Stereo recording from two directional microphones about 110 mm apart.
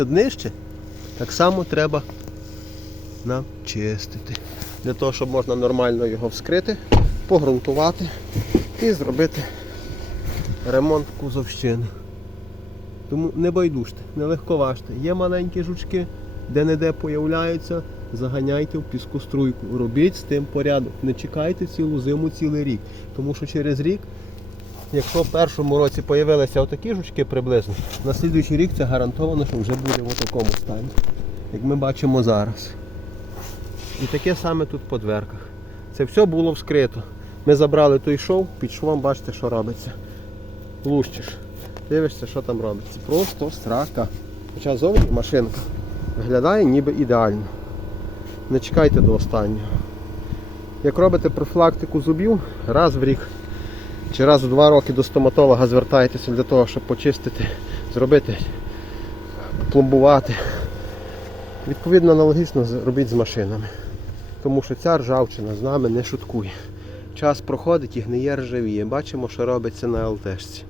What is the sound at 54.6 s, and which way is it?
Speech, 40° right (ahead or behind).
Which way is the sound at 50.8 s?
10° right (ahead or behind).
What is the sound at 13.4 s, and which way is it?
Speech, 25° right (ahead or behind).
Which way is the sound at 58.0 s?
Centre (ahead or behind).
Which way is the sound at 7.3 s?
45° right (ahead or behind).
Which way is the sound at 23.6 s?
35° right (ahead or behind).